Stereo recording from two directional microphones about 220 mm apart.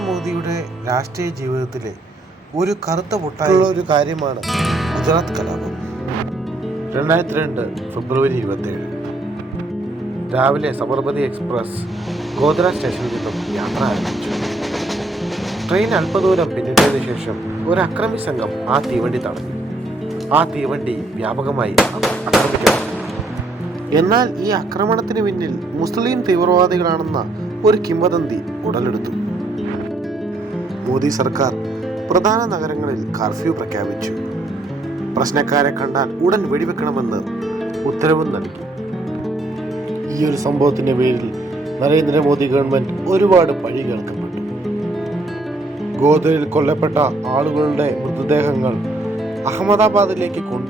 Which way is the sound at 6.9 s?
10° right (ahead or behind).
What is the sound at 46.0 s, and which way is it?
Speech, 10° right (ahead or behind).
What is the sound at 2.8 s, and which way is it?
Speech, 15° right (ahead or behind).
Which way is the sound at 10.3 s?
5° right (ahead or behind).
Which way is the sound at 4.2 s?
Centre (ahead or behind).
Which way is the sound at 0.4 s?
15° right (ahead or behind).